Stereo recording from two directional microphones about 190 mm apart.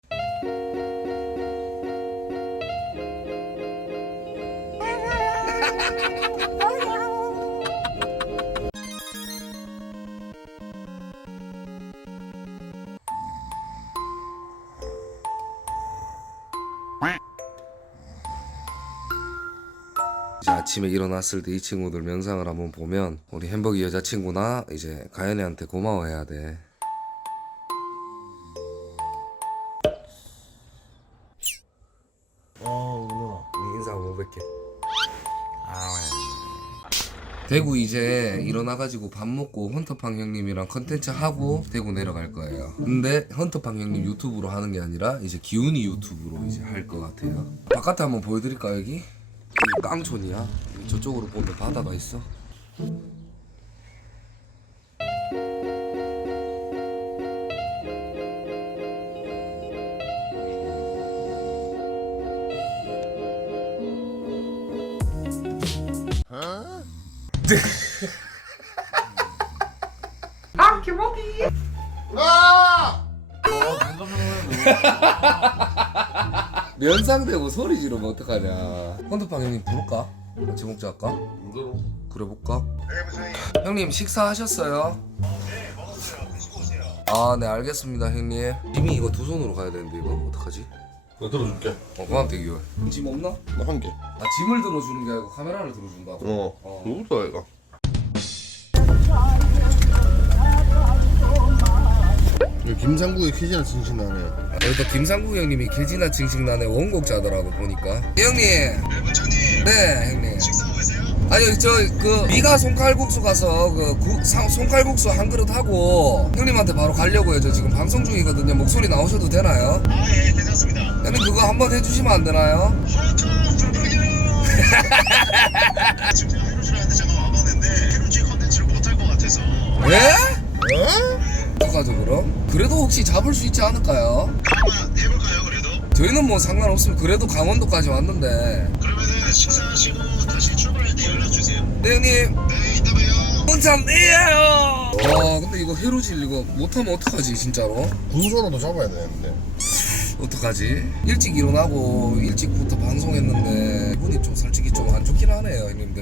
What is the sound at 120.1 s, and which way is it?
Speech, 5° left (ahead or behind).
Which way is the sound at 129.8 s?
Centre (ahead or behind).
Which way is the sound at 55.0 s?
Centre (ahead or behind).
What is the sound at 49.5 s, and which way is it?
Speech, centre (ahead or behind).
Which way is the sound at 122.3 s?
10° left (ahead or behind).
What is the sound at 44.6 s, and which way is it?
Speech, 25° left (ahead or behind).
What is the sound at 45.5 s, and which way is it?
Speech, centre (ahead or behind).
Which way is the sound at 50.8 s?
25° right (ahead or behind).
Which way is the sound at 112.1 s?
10° left (ahead or behind).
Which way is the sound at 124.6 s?
10° left (ahead or behind).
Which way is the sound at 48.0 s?
15° right (ahead or behind).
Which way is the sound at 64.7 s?
Centre (ahead or behind).